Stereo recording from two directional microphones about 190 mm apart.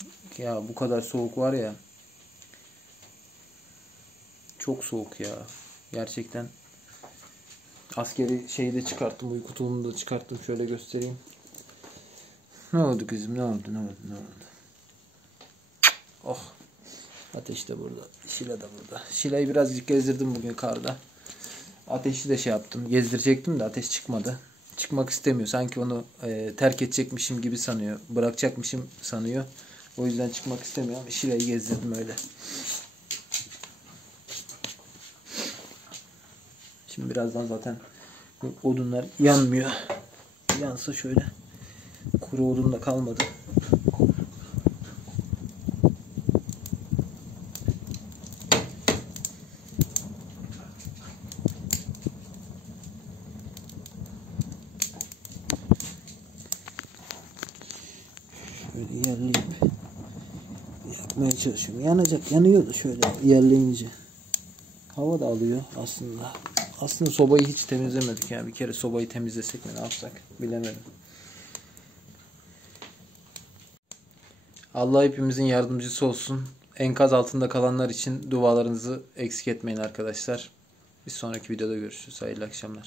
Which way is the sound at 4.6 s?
10° left (ahead or behind).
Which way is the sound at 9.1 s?
25° right (ahead or behind).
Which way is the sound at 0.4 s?
5° left (ahead or behind).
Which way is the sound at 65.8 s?
25° right (ahead or behind).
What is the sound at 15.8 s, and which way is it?
Dog, 10° left (ahead or behind).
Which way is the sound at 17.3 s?
30° right (ahead or behind).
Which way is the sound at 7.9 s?
10° left (ahead or behind).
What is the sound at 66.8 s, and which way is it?
Speech, 40° right (ahead or behind).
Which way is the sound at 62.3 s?
25° right (ahead or behind).